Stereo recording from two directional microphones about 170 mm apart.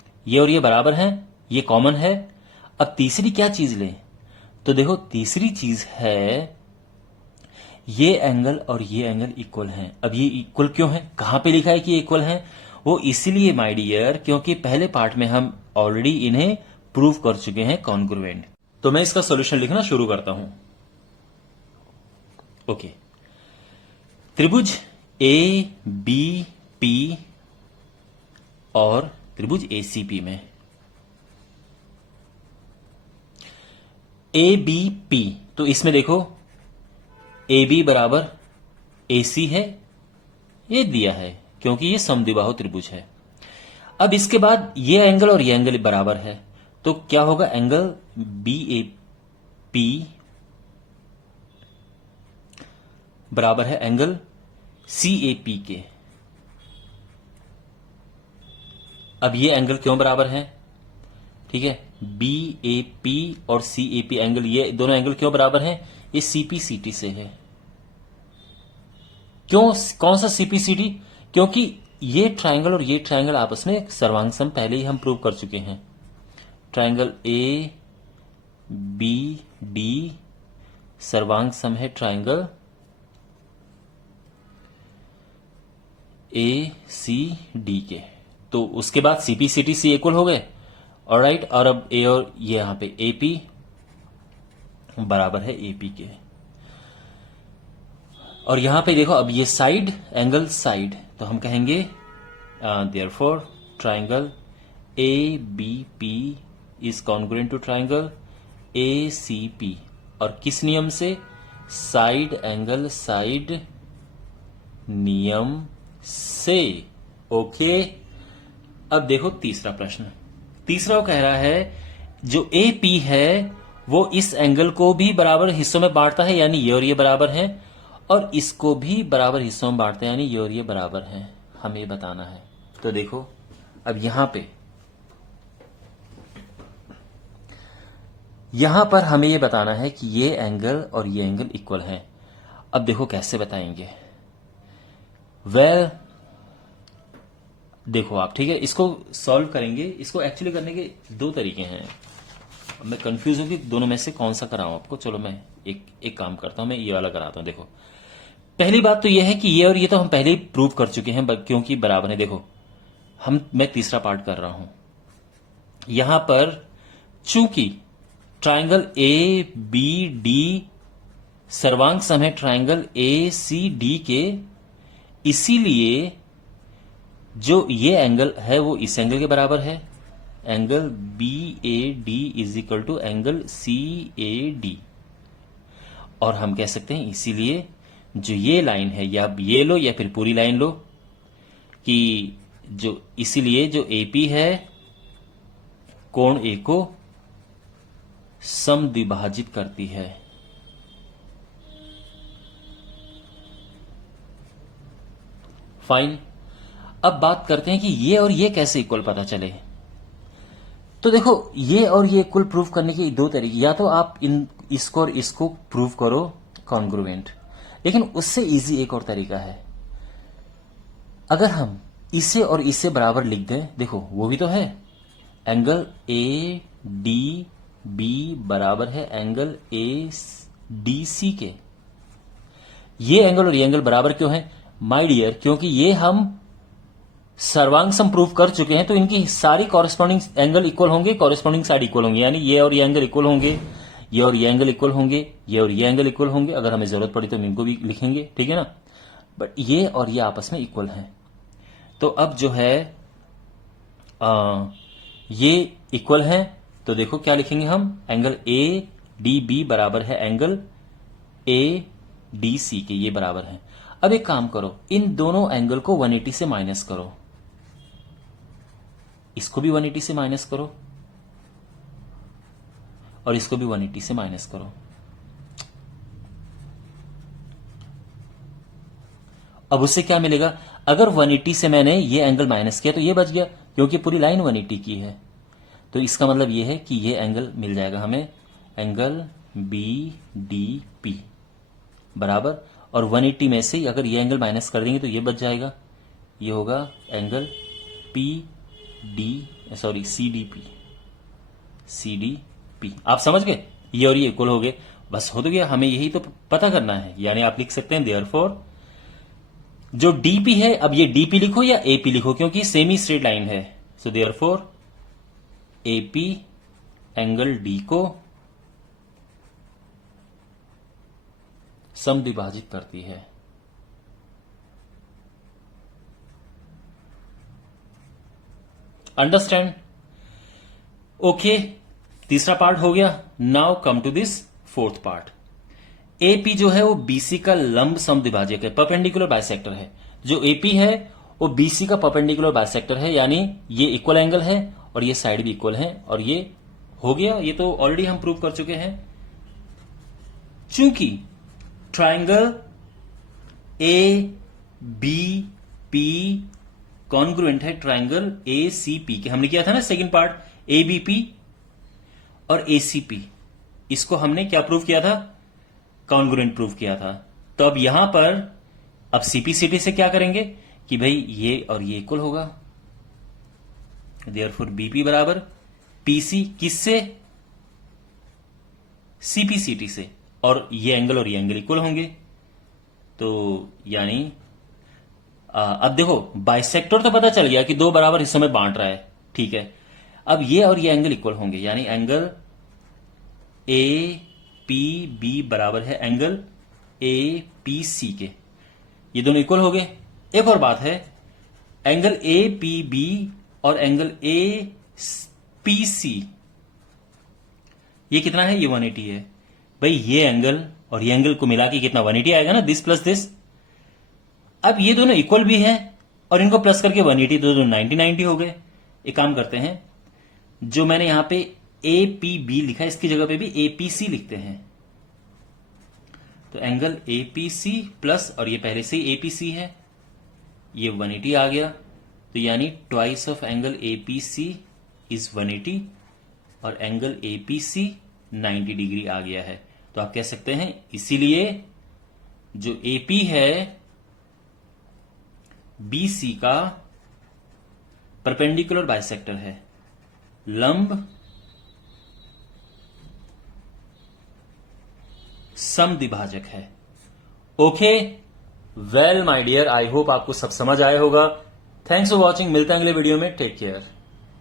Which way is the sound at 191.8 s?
40° left (ahead or behind).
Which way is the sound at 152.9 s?
35° left (ahead or behind).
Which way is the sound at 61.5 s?
30° left (ahead or behind).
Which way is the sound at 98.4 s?
35° left (ahead or behind).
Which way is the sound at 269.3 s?
30° left (ahead or behind).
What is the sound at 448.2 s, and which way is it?
Speech, 45° left (ahead or behind).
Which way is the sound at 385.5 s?
55° left (ahead or behind).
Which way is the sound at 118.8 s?
35° left (ahead or behind).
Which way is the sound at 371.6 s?
50° left (ahead or behind).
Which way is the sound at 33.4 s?
35° left (ahead or behind).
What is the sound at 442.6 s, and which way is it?
Speech, 50° left (ahead or behind).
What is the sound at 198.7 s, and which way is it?
Speech, 40° left (ahead or behind).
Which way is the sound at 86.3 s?
35° left (ahead or behind).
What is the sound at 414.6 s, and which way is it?
Speech, 45° left (ahead or behind).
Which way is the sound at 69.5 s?
25° left (ahead or behind).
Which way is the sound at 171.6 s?
40° left (ahead or behind).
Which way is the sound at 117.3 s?
20° left (ahead or behind).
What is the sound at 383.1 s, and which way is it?
Speech, 60° left (ahead or behind).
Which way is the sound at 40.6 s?
40° left (ahead or behind).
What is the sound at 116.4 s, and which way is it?
Speech, 30° left (ahead or behind).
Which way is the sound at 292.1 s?
30° left (ahead or behind).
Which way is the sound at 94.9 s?
35° left (ahead or behind).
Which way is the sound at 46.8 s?
35° left (ahead or behind).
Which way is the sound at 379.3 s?
55° left (ahead or behind).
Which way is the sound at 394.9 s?
55° left (ahead or behind).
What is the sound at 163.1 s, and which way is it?
A man's voice, 40° left (ahead or behind).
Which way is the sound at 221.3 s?
20° left (ahead or behind).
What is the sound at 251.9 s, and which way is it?
A man's voice, 45° left (ahead or behind).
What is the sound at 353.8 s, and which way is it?
Speech, 55° left (ahead or behind).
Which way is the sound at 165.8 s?
40° left (ahead or behind).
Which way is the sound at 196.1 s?
40° left (ahead or behind).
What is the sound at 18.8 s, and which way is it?
Speech, 25° left (ahead or behind).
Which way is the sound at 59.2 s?
30° left (ahead or behind).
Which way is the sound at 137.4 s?
20° left (ahead or behind).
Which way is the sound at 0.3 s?
35° left (ahead or behind).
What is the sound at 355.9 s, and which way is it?
Speech, 60° left (ahead or behind).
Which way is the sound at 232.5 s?
30° left (ahead or behind).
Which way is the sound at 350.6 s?
55° left (ahead or behind).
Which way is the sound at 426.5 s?
50° left (ahead or behind).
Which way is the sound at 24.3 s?
40° left (ahead or behind).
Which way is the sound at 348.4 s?
55° left (ahead or behind).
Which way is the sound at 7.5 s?
35° left (ahead or behind).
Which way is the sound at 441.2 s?
45° left (ahead or behind).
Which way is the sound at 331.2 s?
40° left (ahead or behind).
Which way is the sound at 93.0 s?
35° left (ahead or behind).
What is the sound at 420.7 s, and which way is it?
Speech, 50° left (ahead or behind).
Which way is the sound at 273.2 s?
35° left (ahead or behind).